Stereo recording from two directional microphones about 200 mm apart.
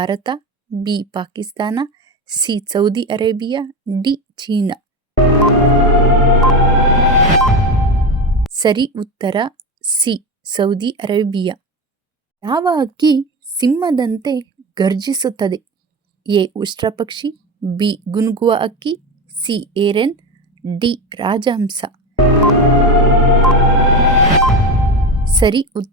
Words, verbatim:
Bharat, B Pakistan, C Saudi Arabia, D China. ಸರಿ ಉತ್ತರ C Saudi Arabia. ಯಾವ ಹಕ್ಕಿ ಸಿಂಹದಂತೆ ಗರ್ಜಿಸುತ್ತದೆ? ಎ ಉಷ್ಟ್ರಪಕ್ಷಿ, ಬಿ ಗುನುಗುವ ಹಕ್ಕಿ, ಸಿ ಏರೆನ್, ಡಿ ರಾಜಹಂಸ. ಸರಿ ಉತ್ತರ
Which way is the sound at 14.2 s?
20° right (ahead or behind).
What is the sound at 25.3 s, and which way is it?
A woman's voice, 25° right (ahead or behind).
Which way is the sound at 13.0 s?
20° right (ahead or behind).